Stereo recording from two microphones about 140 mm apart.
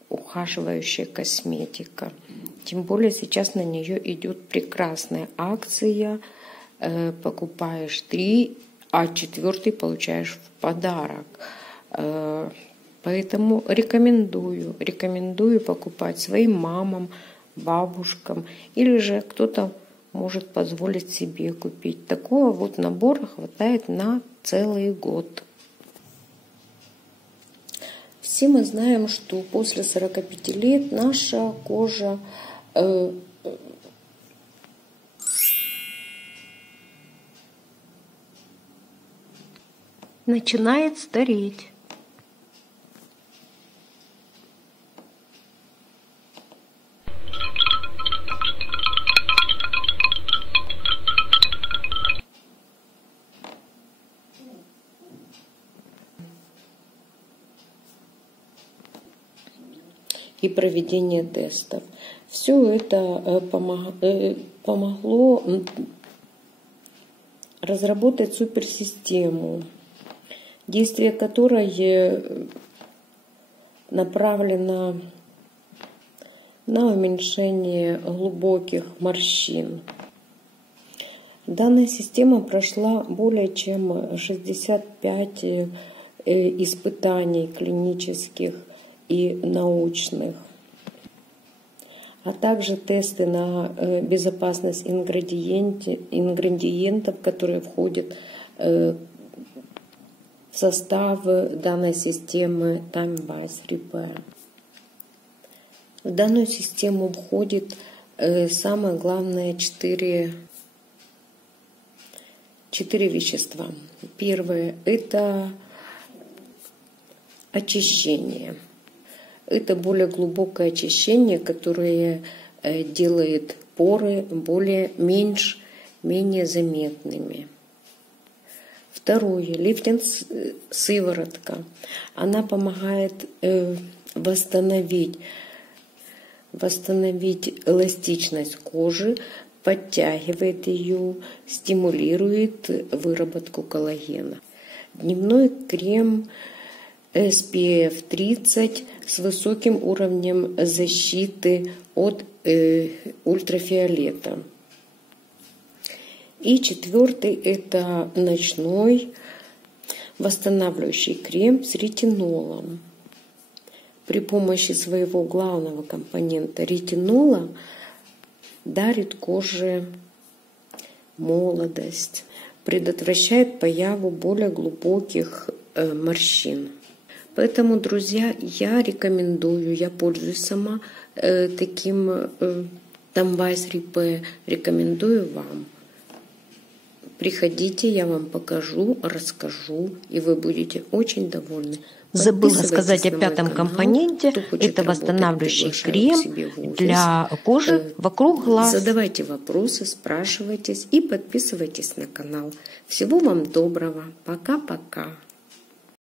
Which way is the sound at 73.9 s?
40° right (ahead or behind).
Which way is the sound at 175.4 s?
20° right (ahead or behind).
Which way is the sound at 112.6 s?
35° right (ahead or behind).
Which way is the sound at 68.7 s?
40° right (ahead or behind).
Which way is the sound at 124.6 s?
20° right (ahead or behind).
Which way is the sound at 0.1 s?
10° right (ahead or behind).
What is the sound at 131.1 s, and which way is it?
A woman's voice, 35° right (ahead or behind).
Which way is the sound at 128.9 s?
35° right (ahead or behind).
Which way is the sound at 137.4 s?
35° right (ahead or behind).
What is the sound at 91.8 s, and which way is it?
Speech, 40° right (ahead or behind).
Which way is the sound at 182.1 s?
15° right (ahead or behind).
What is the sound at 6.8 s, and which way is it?
Speech, centre (ahead or behind).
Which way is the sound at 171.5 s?
20° right (ahead or behind).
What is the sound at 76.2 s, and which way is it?
Speech, 40° right (ahead or behind).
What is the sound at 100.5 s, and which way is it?
Speech, 40° right (ahead or behind).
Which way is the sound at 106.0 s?
40° right (ahead or behind).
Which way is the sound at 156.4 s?
35° right (ahead or behind).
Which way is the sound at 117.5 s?
35° right (ahead or behind).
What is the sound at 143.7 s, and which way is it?
Speech, 20° right (ahead or behind).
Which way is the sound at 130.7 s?
25° right (ahead or behind).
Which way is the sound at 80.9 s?
40° right (ahead or behind).